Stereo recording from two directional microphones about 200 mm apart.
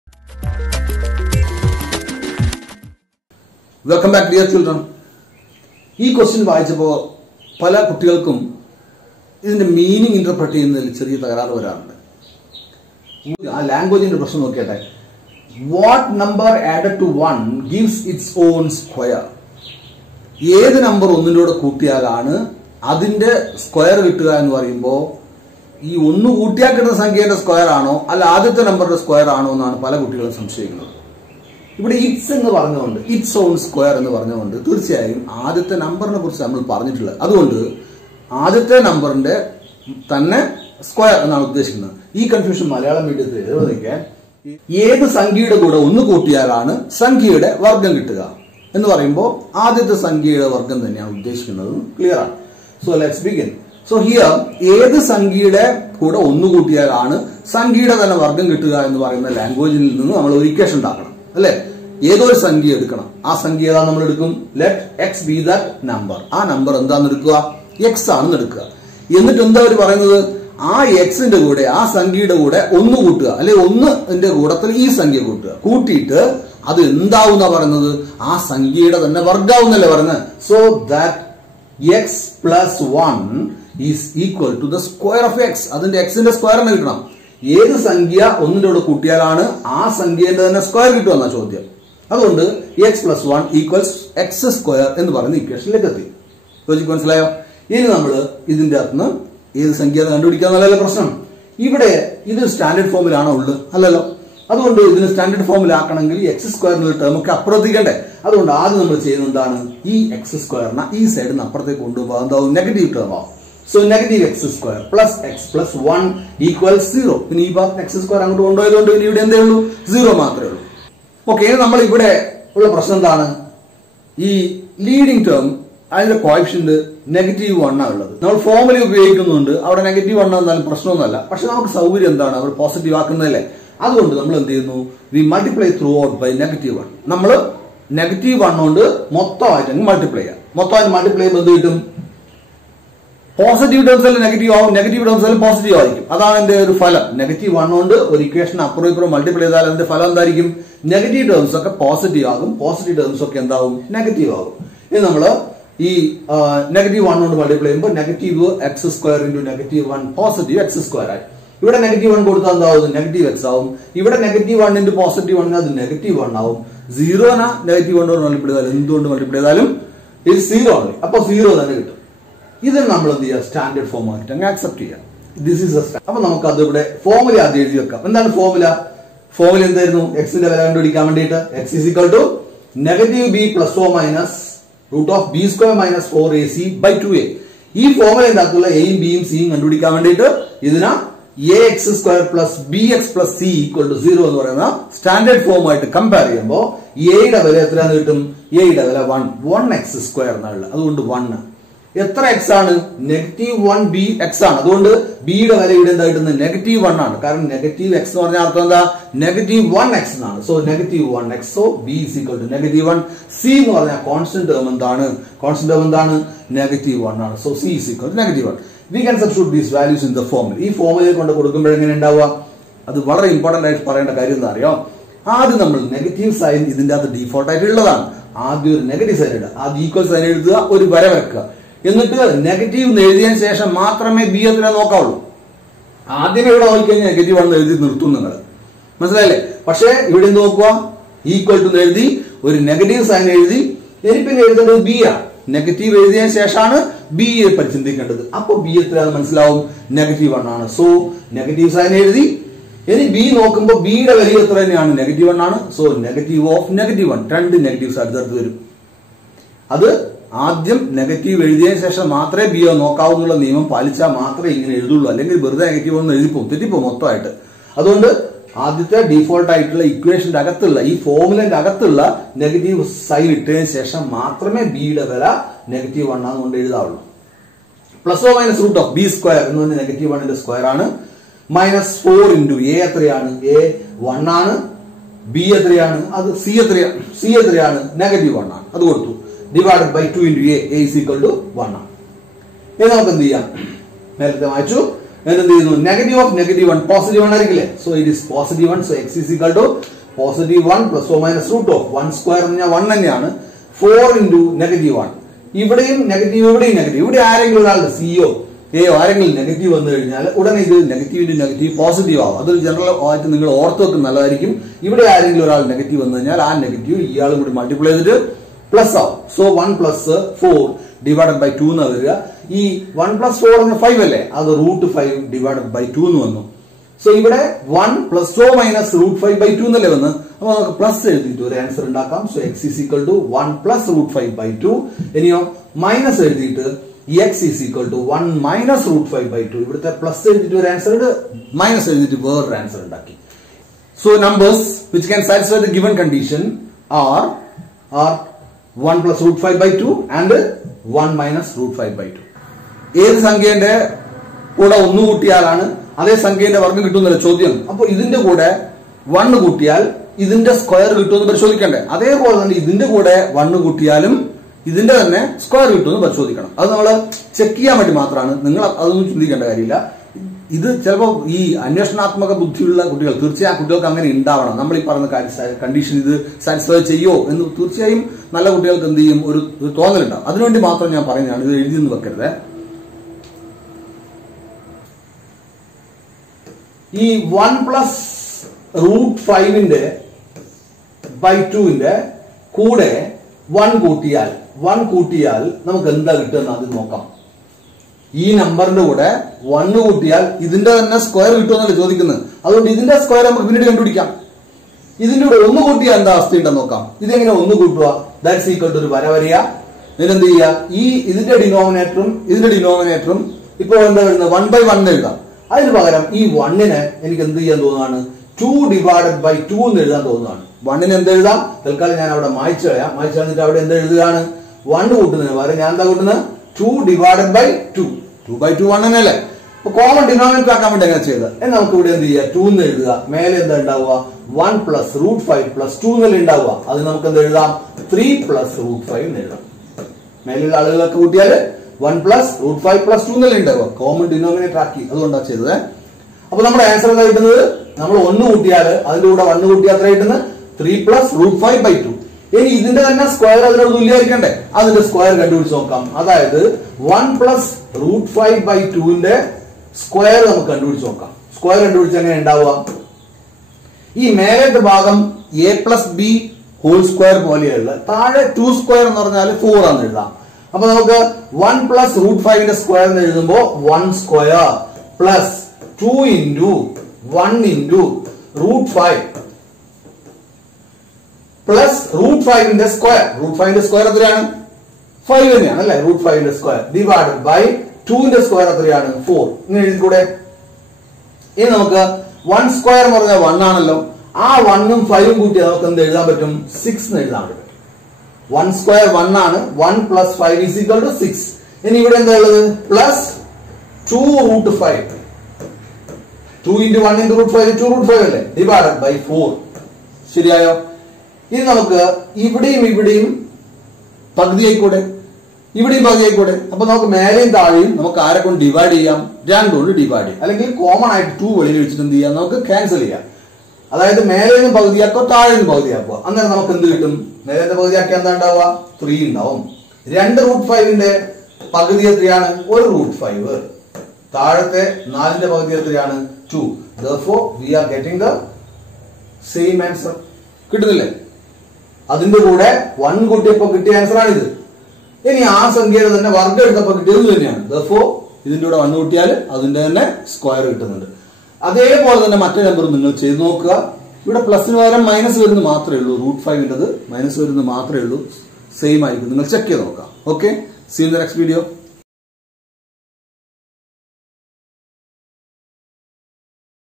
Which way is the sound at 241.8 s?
10° left (ahead or behind).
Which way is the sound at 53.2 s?
10° left (ahead or behind).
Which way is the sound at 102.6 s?
10° left (ahead or behind).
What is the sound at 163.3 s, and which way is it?
A man's voice, 10° left (ahead or behind).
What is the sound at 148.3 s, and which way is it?
A man's voice, 5° left (ahead or behind).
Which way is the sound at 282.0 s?
10° left (ahead or behind).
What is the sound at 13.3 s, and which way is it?
A man's voice, 10° left (ahead or behind).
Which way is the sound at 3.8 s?
15° left (ahead or behind).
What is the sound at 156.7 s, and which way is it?
A man's voice, 10° left (ahead or behind).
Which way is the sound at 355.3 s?
10° left (ahead or behind).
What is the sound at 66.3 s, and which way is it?
A man's voice, 15° left (ahead or behind).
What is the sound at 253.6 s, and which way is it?
A man's voice, 5° left (ahead or behind).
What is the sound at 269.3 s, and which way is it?
A man's voice, 10° left (ahead or behind).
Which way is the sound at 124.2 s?
10° left (ahead or behind).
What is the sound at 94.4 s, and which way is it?
A man's voice, 15° left (ahead or behind).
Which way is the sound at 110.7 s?
15° left (ahead or behind).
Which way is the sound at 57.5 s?
15° left (ahead or behind).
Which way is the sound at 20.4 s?
15° left (ahead or behind).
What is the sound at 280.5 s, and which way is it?
A man's voice, 10° left (ahead or behind).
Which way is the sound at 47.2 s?
15° left (ahead or behind).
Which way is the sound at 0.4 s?
Centre (ahead or behind).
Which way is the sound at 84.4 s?
15° left (ahead or behind).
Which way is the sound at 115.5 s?
5° left (ahead or behind).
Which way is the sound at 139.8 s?
10° left (ahead or behind).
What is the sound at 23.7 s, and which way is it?
A man's voice, 15° left (ahead or behind).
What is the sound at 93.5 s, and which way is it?
A man's voice, 15° left (ahead or behind).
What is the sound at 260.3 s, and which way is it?
A man's voice, 10° left (ahead or behind).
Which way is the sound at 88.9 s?
10° left (ahead or behind).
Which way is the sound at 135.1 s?
10° left (ahead or behind).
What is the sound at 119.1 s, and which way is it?
A man's voice, 10° left (ahead or behind).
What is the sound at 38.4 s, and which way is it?
A man's voice, 10° left (ahead or behind).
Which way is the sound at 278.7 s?
10° left (ahead or behind).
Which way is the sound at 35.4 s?
15° left (ahead or behind).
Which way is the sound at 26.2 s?
15° left (ahead or behind).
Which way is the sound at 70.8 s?
15° left (ahead or behind).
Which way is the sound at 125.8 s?
5° left (ahead or behind).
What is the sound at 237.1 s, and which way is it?
A man's voice, 10° left (ahead or behind).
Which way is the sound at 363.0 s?
15° left (ahead or behind).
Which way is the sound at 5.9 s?
15° left (ahead or behind).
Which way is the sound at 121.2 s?
10° left (ahead or behind).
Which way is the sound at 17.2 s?
10° left (ahead or behind).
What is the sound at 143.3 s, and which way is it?
A man's voice, 10° left (ahead or behind).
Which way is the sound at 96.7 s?
15° left (ahead or behind).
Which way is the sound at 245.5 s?
5° left (ahead or behind).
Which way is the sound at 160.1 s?
10° left (ahead or behind).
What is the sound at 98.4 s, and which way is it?
A man's voice, 10° left (ahead or behind).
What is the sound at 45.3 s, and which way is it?
A man's voice, 10° left (ahead or behind).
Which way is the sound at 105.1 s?
10° left (ahead or behind).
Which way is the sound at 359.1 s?
10° left (ahead or behind).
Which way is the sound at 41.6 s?
15° left (ahead or behind).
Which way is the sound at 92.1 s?
10° left (ahead or behind).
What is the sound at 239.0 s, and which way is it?
A man's voice, 15° left (ahead or behind).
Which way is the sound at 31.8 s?
15° left (ahead or behind).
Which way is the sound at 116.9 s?
15° left (ahead or behind).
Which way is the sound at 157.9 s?
5° left (ahead or behind).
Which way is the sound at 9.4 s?
15° left (ahead or behind).